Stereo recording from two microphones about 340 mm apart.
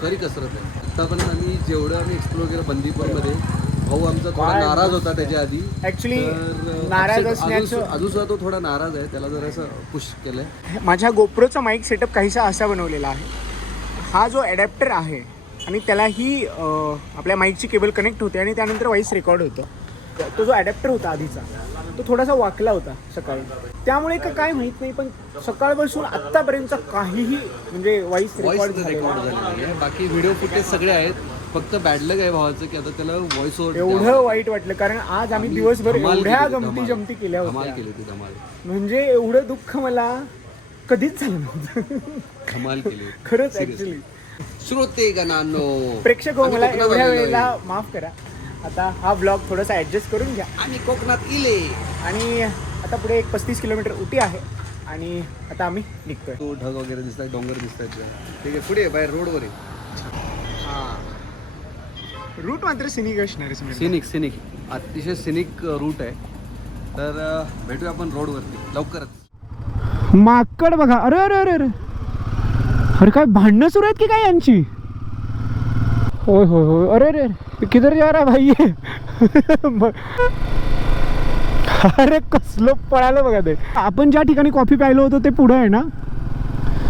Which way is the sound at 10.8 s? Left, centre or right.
Centre.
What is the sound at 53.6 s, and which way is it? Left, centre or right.
Speech, centre.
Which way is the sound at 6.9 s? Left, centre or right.
Centre.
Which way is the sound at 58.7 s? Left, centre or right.
Left.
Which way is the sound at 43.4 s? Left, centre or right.
Centre.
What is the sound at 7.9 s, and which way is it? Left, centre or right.
Speech, centre.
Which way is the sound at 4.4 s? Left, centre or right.
Centre.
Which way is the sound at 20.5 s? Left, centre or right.
Centre.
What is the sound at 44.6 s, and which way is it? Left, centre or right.
Speech, left.